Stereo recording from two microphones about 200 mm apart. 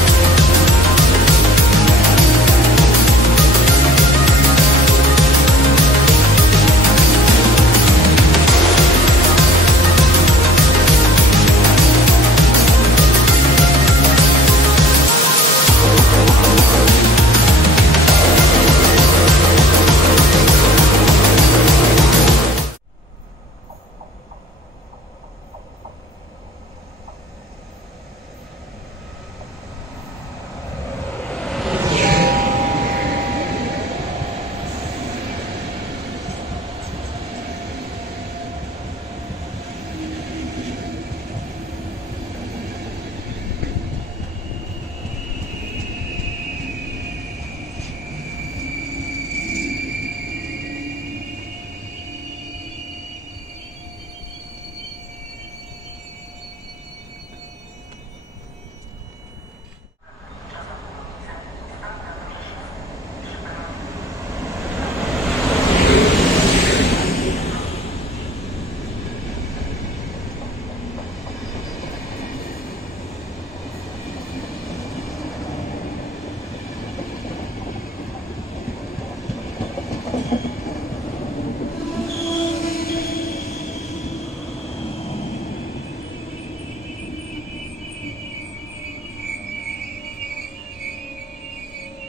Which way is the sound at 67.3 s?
30° left (ahead or behind).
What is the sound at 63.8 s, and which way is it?
Vehicle, 15° right (ahead or behind).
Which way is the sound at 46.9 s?
15° right (ahead or behind).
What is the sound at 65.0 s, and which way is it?
Vehicle, centre (ahead or behind).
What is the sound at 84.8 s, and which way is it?
Vehicle, 30° left (ahead or behind).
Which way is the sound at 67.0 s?
50° left (ahead or behind).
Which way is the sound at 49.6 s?
50° right (ahead or behind).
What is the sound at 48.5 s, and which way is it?
Train, 15° right (ahead or behind).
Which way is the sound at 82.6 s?
50° left (ahead or behind).